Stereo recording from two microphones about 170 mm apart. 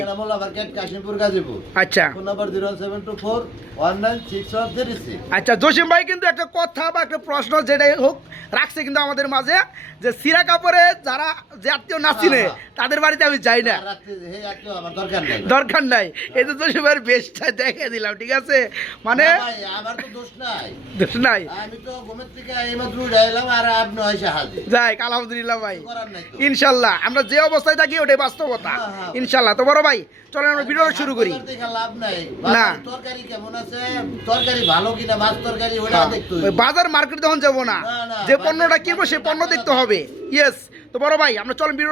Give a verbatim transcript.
আচ্ছা আচ্ছা জসিম ভাই কিন্তু একটা কথা বা একটা প্রশ্ন যেটাই হোক রাখছে কিন্তু আমাদের মাঝে যে সিরা কাপড়ে যারা যে আত্মীয় নাচিনে তাদের বাড়িতে আমি যাই না, দরকার নাই। এই তো জসিম ভাইয়ের বেশটা দেখে দিলাম, ঠিক আছে? মানে আমার তো দোষ নাই, দোষ নাই, আমি তো ঘুমের থেকে এইমাত্র উঠাইলাম আর আপনি হইছে হাজির। যাই আলহামদুলিল্লাহ ভাই, ইনশাআল্লাহ আমরা যে অবস্থায় থাকি ওটাই বাস্তবতা ইনশাআল্লাহ। তো বড় ভাই চলেন আমরা ভিডিওটা শুরু করি। লাভ নাই না তরকারি কেমন আছে, তরকারি ভালো কিনা, মাছ তরকারি ওটা দেখতে হবে। বাজার মার্কেট তখন যাব না, যে পণ্যটা কিনবো সেই পণ্য দেখতে হবে। ইয়েস, তো বড় ভাই আমরা চলেন ভিডিও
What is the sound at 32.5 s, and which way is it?
Speech, 15° left (ahead or behind).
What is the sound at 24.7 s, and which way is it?
Speech, 15° left (ahead or behind).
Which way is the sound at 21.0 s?
10° left (ahead or behind).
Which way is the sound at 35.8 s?
15° left (ahead or behind).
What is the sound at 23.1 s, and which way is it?
A man's voice, 35° left (ahead or behind).